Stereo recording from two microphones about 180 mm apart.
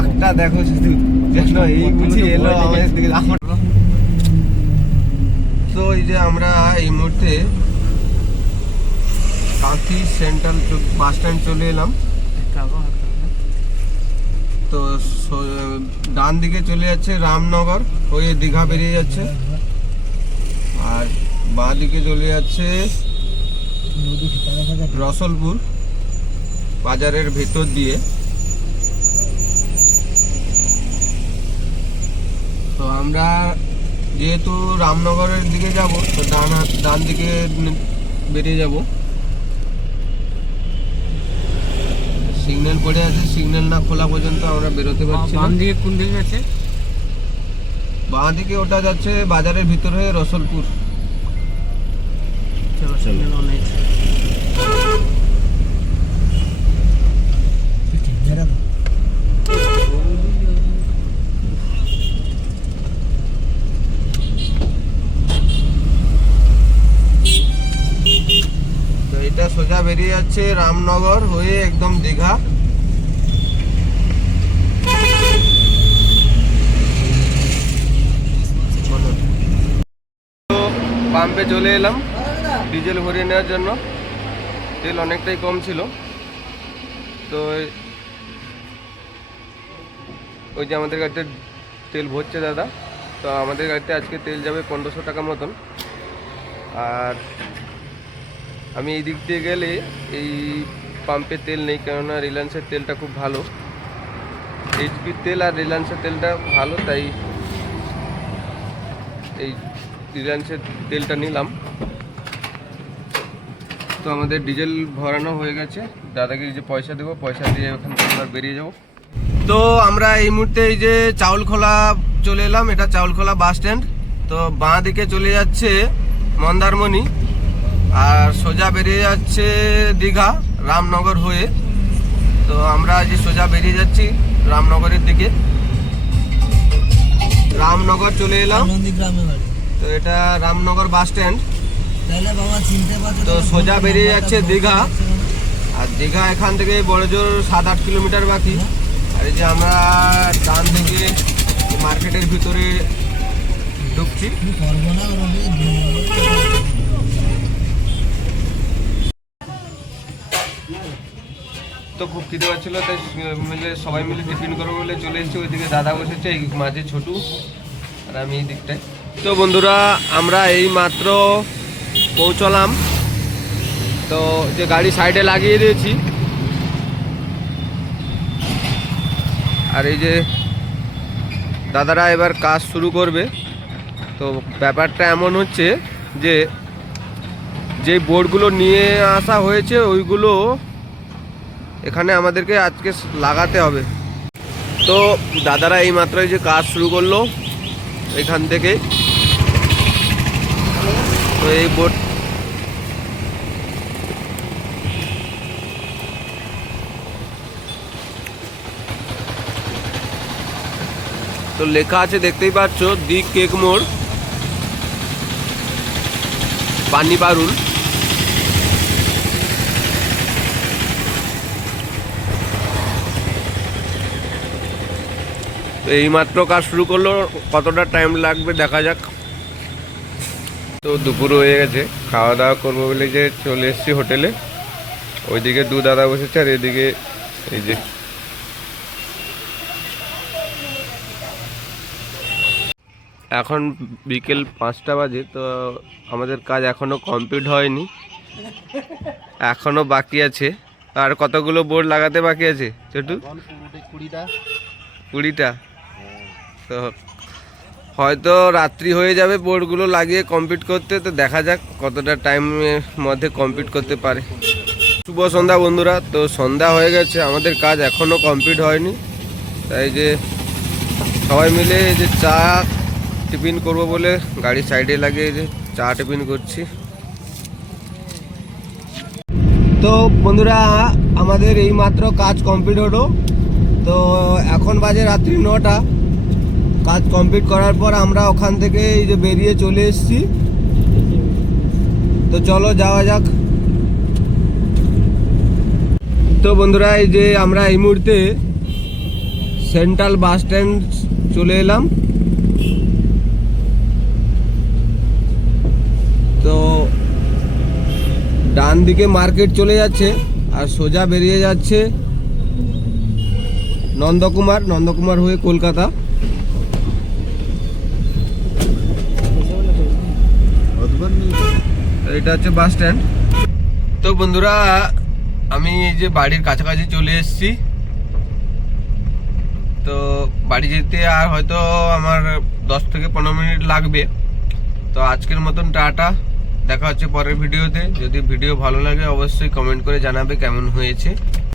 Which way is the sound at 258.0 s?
Centre (ahead or behind).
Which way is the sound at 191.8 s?
Centre (ahead or behind).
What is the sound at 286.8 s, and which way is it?
Speech, 20° left (ahead or behind).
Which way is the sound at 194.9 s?
Centre (ahead or behind).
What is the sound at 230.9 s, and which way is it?
Speech, 10° right (ahead or behind).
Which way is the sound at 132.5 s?
Centre (ahead or behind).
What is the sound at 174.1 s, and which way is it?
Speech, centre (ahead or behind).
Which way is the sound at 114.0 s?
Centre (ahead or behind).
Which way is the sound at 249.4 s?
Centre (ahead or behind).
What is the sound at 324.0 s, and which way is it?
Speech, centre (ahead or behind).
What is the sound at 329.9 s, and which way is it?
Speech, centre (ahead or behind).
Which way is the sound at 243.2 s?
Centre (ahead or behind).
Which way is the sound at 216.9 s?
5° right (ahead or behind).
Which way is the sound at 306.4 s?
15° left (ahead or behind).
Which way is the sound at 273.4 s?
Centre (ahead or behind).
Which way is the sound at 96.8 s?
Centre (ahead or behind).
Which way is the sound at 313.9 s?
60° left (ahead or behind).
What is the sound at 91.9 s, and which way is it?
Speech, centre (ahead or behind).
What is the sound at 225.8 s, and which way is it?
Speech, 5° left (ahead or behind).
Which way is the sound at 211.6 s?
Centre (ahead or behind).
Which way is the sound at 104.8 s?
Centre (ahead or behind).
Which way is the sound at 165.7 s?
Centre (ahead or behind).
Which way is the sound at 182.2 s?
Centre (ahead or behind).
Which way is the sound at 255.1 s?
Centre (ahead or behind).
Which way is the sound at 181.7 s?
Centre (ahead or behind).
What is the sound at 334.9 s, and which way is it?
Speech, centre (ahead or behind).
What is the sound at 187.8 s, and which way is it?
Speech, centre (ahead or behind).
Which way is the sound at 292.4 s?
15° left (ahead or behind).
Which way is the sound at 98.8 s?
Centre (ahead or behind).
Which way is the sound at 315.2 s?
20° left (ahead or behind).